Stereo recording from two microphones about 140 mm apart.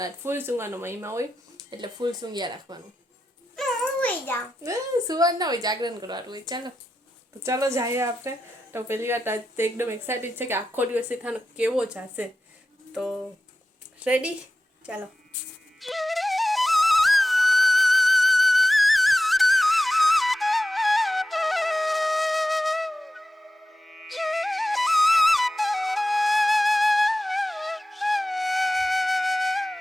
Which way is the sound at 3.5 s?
5° left (ahead or behind).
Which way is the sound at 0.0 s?
15° right (ahead or behind).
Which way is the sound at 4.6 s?
25° right (ahead or behind).